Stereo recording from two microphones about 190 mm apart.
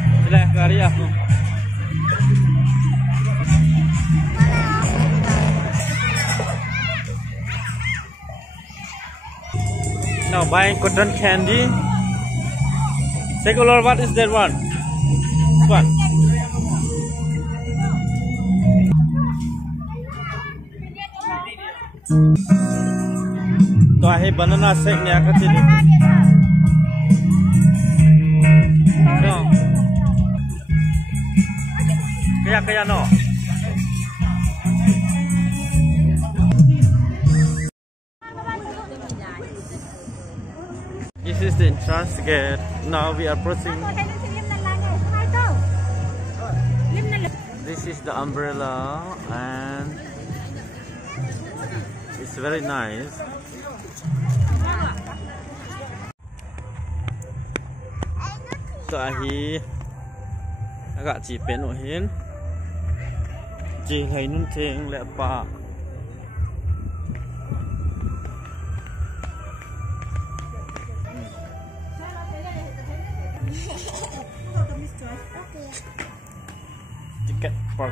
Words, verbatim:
Sudah keluar ya. Now buying cotton candy. Secular, what is that one? What? So I have banana shake niya kasi dito. No. Kaya kaya no. This is the entrance gate. Now we are approaching. This is the umbrella and it's very nice. So ahi agak chỉ pen ở hiên chỉ thấy nun theng lẹ pa. Ticket for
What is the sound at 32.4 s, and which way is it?
Speech, 5° right (ahead or behind).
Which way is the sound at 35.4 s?
85° right.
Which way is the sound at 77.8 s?
10° left (ahead or behind).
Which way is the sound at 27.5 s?
35° right (ahead or behind).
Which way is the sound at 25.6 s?
10° right (ahead or behind).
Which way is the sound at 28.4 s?
50° right (ahead or behind).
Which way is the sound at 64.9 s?
15° right (ahead or behind).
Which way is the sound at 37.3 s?
50° left (ahead or behind).